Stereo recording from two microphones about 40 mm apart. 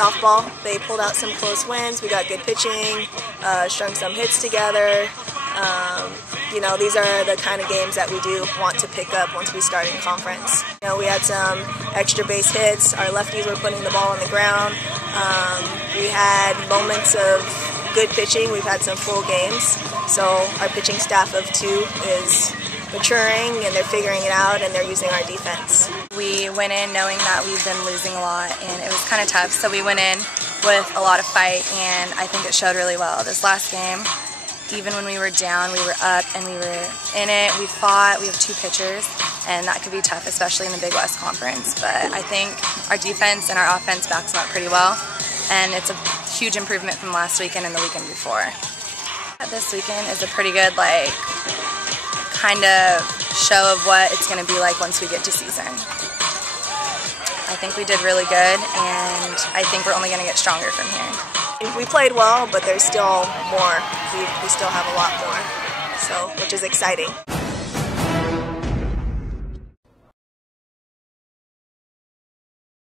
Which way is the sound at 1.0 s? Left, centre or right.
Right.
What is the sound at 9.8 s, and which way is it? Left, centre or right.
Speech, right.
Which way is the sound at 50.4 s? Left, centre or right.
Centre.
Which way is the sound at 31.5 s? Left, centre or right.
Right.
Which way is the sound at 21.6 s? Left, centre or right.
Right.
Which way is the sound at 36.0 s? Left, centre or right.
Centre.